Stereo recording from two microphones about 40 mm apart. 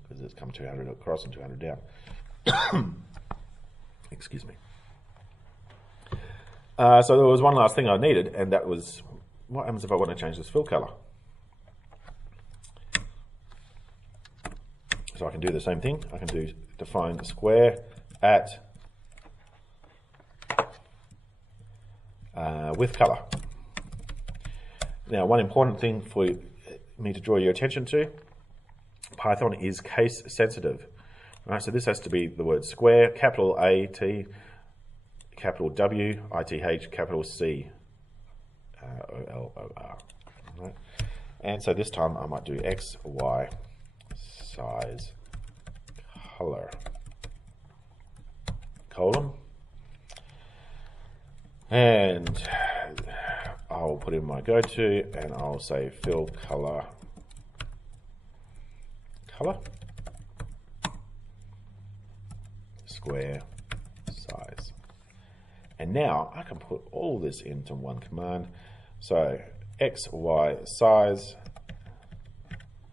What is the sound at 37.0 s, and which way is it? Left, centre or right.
Speech, centre.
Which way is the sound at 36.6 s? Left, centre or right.
Left.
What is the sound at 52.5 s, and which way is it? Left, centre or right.
Wail, left.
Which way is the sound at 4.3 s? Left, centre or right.
Centre.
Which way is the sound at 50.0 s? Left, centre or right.
Centre.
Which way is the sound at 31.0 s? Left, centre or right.
Centre.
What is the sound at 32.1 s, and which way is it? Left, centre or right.
Speech, left.